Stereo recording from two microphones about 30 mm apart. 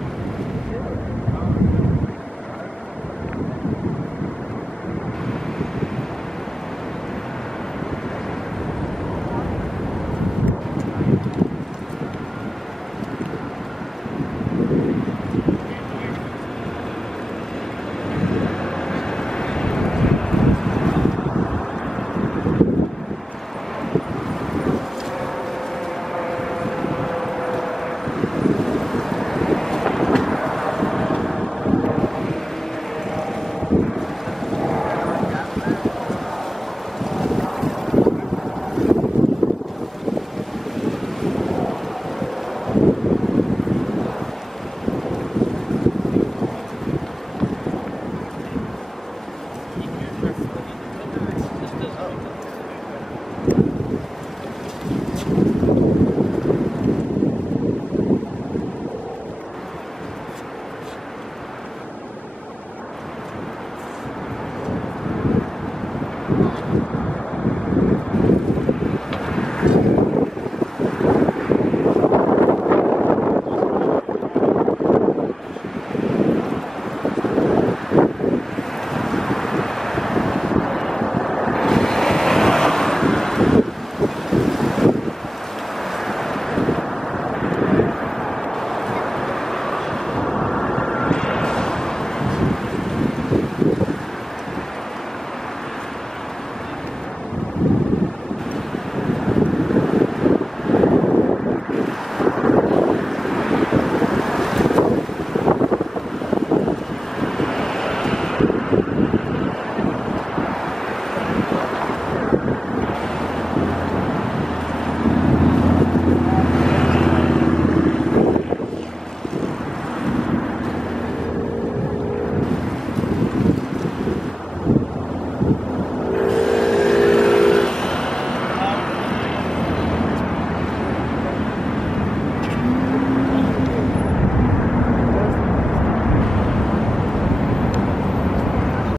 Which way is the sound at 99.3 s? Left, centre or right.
Centre.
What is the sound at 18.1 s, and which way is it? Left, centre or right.
Vehicle, left.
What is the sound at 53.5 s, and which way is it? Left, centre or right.
Wind noise, left.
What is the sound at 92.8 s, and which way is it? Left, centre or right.
Wind, centre.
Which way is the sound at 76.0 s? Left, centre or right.
Centre.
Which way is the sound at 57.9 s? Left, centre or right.
Left.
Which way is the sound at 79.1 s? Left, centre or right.
Centre.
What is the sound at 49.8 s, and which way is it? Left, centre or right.
Vehicle, centre.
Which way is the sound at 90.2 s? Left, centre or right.
Centre.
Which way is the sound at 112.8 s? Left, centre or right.
Centre.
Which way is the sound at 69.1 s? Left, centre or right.
Centre.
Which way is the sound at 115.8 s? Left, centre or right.
Centre.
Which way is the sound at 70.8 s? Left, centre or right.
Centre.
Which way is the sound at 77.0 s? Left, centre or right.
Centre.